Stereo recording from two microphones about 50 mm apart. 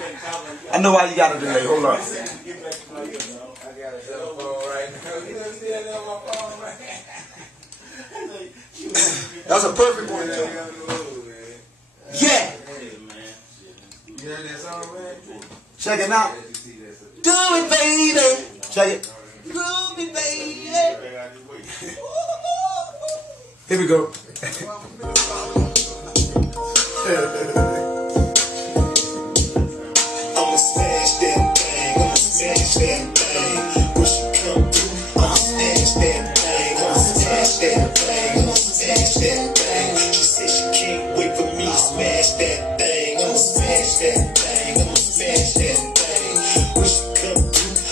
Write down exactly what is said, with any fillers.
I know why you got it today. Hold on. That's a perfect one, too. Yeah. You heard that song, man? Check it out. Do it, baby. Check it. Do it, baby. Here we go. I'ma smash that thing. I'ma smash that thing. When she come through, I'ma smash that thing. I'ma smash that thing. I'ma smash that thing. She said she can't wait for me to smash that thing. I'ma smash that thing. I'ma smash that thing.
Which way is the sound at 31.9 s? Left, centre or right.
Centre.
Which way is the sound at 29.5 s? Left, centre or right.
Centre.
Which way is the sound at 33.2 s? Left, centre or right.
Centre.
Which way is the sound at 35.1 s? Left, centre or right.
Centre.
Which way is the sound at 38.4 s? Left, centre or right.
Left.